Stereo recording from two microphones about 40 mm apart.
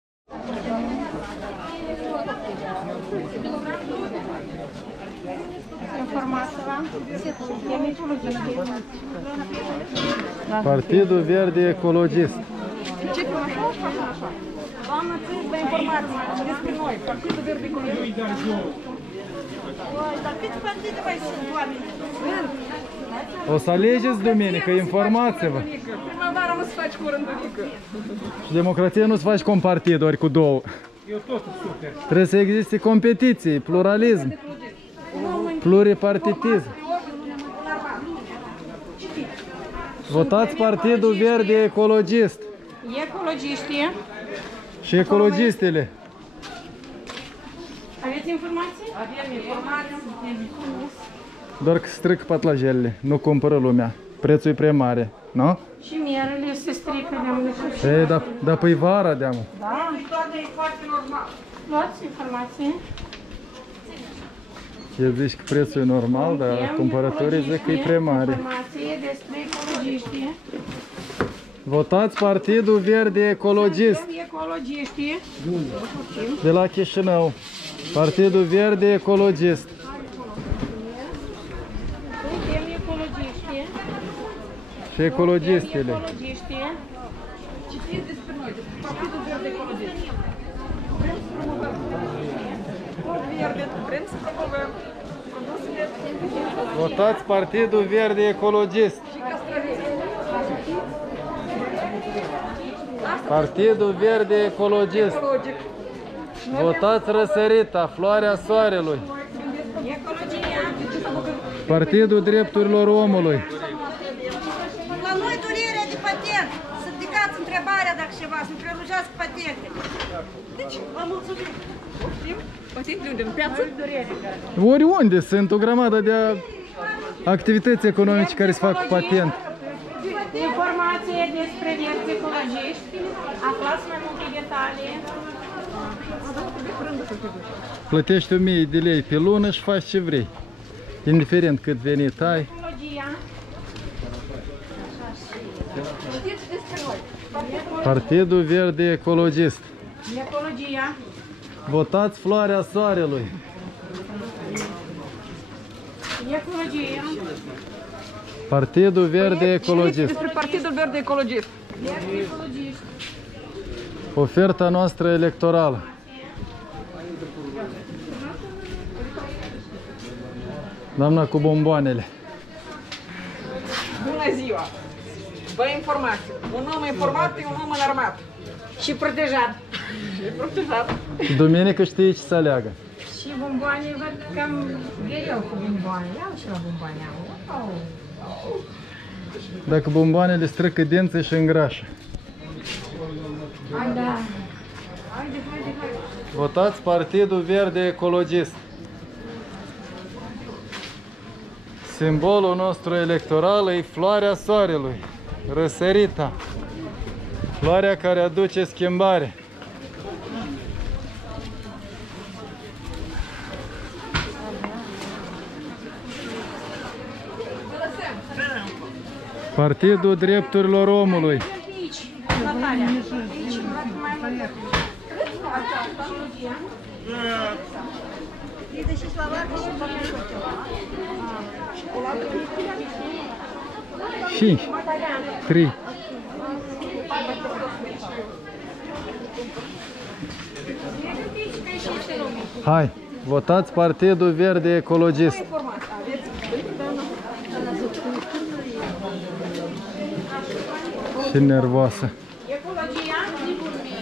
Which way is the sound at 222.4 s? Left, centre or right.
Centre.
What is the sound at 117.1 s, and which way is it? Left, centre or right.
Speech, centre.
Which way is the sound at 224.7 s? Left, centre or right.
Right.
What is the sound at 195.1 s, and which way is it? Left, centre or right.
Speech, right.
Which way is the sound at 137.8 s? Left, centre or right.
Right.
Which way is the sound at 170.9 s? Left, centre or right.
Right.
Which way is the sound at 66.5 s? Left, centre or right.
Right.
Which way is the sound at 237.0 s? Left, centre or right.
Right.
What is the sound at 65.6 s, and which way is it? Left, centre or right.
Speech, right.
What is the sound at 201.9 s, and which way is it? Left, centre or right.
Speech, centre.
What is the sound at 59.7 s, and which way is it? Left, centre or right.
Speech, right.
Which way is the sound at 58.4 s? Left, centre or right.
Right.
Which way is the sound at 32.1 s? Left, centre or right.
Right.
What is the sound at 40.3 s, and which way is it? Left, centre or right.
Speech, right.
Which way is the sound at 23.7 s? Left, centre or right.
Right.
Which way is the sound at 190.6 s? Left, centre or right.
Right.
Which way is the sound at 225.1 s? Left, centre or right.
Centre.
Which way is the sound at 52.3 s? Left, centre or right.
Right.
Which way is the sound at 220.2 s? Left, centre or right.
Right.